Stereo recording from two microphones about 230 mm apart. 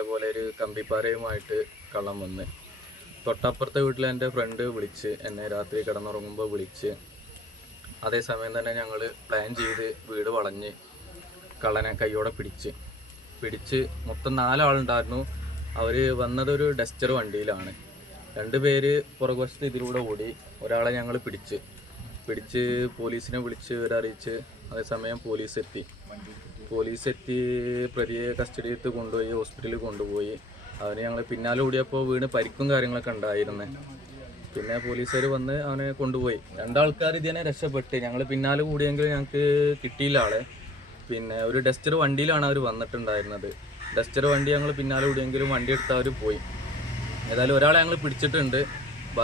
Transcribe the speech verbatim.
അതേപോലെ ഒരു കമ്പിപ്പാരയുമായിട്ട് കള്ളം വന്ന് തൊട്ടപ്പുറത്തെ വീട്ടിൽ എൻ്റെ ഫ്രണ്ട് വിളിച്ച് എന്നെ രാത്രി കിടന്നുറങ്ങുമ്പോൾ വിളിച്ച് അതേസമയം തന്നെ ഞങ്ങൾ പ്ലാൻ ചെയ്ത് വീട് വളഞ്ഞ് കള്ളനെ കൈയോടെ പിടിച്ച് പിടിച്ച് മൊത്തം നാലാളുണ്ടായിരുന്നു. അവർ വന്നതൊരു ഡസ്റ്റർ വണ്ടിയിലാണ്. രണ്ട് പേര് പുറകുവശത്ത് ഇതിലൂടെ ഓടി. ഒരാളെ ഞങ്ങൾ പിടിച്ച് പിടിച്ച് പോലീസിനെ വിളിച്ച് ഇവരറിയിച്ച് അതേസമയം പോലീസ് എത്തി പോലീസ് എത്തി പ്രതിയെ കസ്റ്റഡിയെടുത്ത് കൊണ്ടുപോയി ഹോസ്പിറ്റലിൽ കൊണ്ടുപോയി. അവന് ഞങ്ങൾ പിന്നാലെ ഓടിയപ്പോൾ വീണ് പരിക്കും കാര്യങ്ങളൊക്കെ ഉണ്ടായിരുന്നേ. പിന്നെ പോലീസുകാർ വന്ന് അവനെ കൊണ്ടുപോയി. രണ്ടാൾക്കാർ ഇതിനെ രക്ഷപ്പെട്ട്. ഞങ്ങൾ പിന്നാലെ കൂടിയെങ്കിൽ ഞങ്ങൾക്ക് കിട്ടിയില്ല ആളെ. പിന്നെ ഒരു ഡസ്റ്റർ വണ്ടിയിലാണ് അവർ വന്നിട്ടുണ്ടായിരുന്നത്. ഡസ്റ്റർ വണ്ടി ഞങ്ങൾ പിന്നാലെ കൂടിയെങ്കിലും വണ്ടി എടുത്ത് അവർ പോയി. ഏതായാലും ഒരാളെ ഞങ്ങൾ പിടിച്ചിട്ടുണ്ട്.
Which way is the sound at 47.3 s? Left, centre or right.
Right.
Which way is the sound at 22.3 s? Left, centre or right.
Centre.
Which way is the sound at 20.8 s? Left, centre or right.
Centre.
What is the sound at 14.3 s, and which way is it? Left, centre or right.
Speech, right.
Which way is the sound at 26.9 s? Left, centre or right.
Centre.